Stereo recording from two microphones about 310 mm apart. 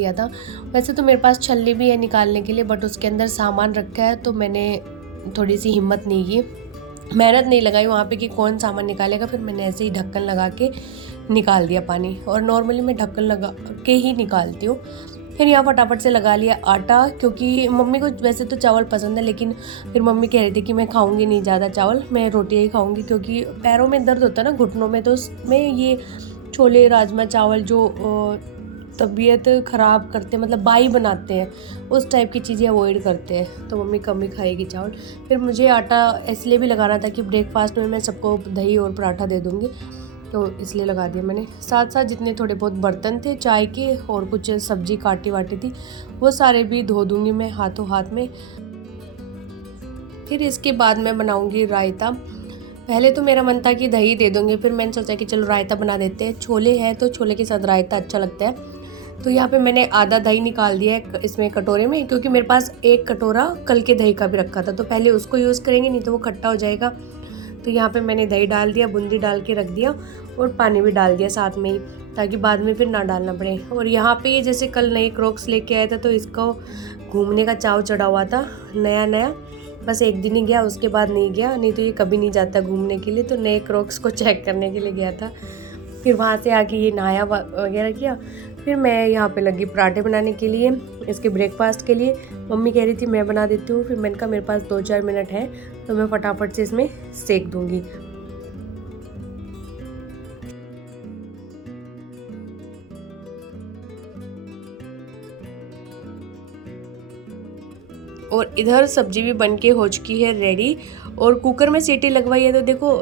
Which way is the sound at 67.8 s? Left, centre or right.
Centre.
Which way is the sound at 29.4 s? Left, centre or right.
Centre.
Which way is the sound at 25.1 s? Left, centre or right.
Centre.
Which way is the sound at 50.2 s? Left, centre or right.
Centre.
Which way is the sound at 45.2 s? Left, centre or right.
Centre.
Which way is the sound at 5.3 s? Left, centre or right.
Centre.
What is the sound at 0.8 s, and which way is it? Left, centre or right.
A woman's voice, centre.